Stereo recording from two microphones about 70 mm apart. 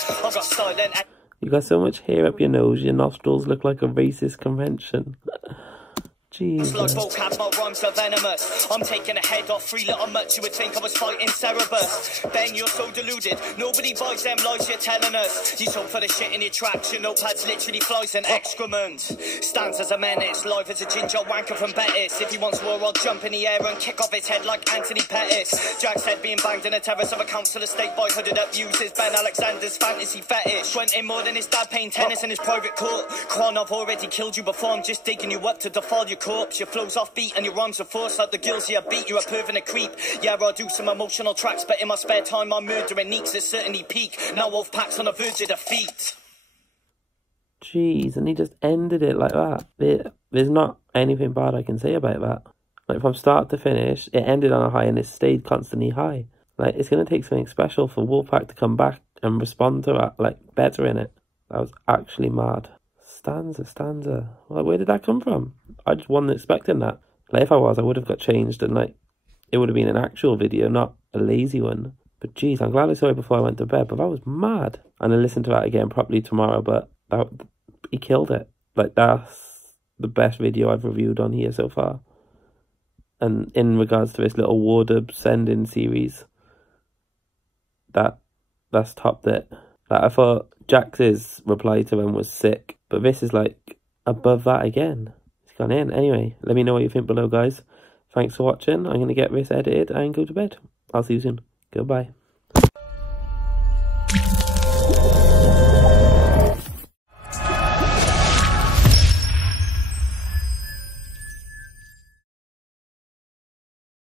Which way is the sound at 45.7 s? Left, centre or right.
Left.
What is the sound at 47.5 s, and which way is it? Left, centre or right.
Speech, centre.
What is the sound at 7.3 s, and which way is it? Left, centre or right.
Music, left.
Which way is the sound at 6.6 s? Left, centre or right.
Left.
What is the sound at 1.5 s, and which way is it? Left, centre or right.
Speech, centre.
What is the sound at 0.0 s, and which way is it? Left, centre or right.
Music, left.